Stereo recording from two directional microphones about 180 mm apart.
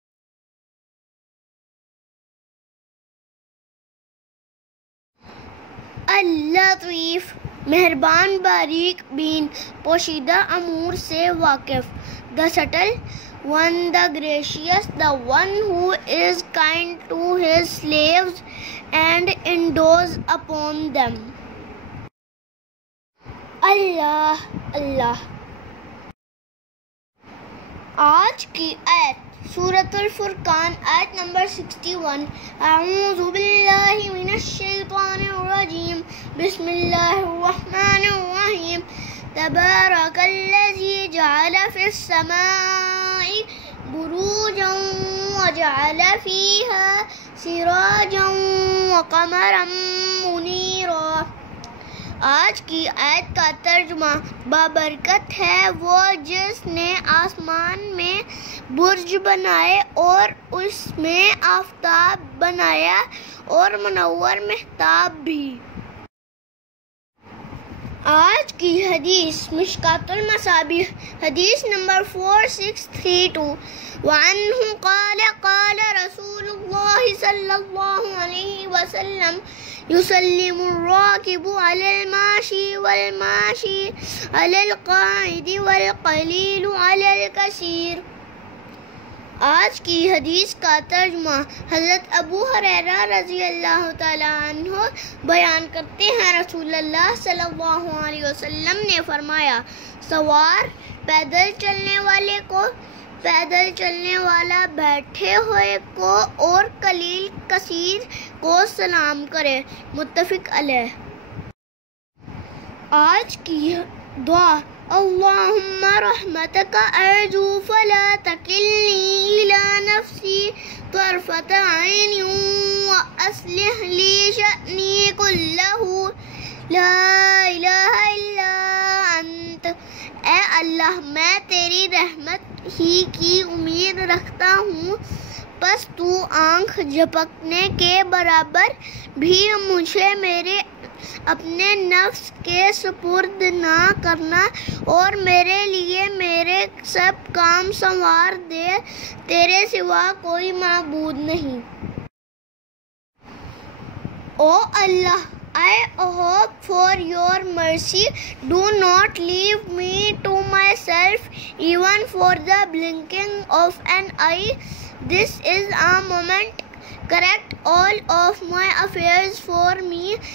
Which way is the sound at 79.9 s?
60° right (ahead or behind).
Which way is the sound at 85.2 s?
60° right (ahead or behind).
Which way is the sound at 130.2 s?
45° right (ahead or behind).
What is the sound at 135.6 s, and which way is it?
A child's voice, 50° right (ahead or behind).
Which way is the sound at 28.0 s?
45° right (ahead or behind).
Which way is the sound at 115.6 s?
80° right.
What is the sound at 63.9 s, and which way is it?
Child singing, 45° right (ahead or behind).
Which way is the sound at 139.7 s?
65° right (ahead or behind).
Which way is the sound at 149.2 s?
55° right (ahead or behind).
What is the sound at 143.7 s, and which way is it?
A child's voice, 55° right (ahead or behind).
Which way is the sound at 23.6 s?
30° right (ahead or behind).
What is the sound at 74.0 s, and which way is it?
Child singing, 45° right (ahead or behind).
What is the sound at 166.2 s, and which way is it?
A child's voice, 55° right (ahead or behind).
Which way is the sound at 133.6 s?
65° right (ahead or behind).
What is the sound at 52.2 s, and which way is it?
A child's voice, 35° right (ahead or behind).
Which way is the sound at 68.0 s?
45° right (ahead or behind).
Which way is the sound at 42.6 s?
40° right (ahead or behind).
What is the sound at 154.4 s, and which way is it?
A child's voice, 65° right (ahead or behind).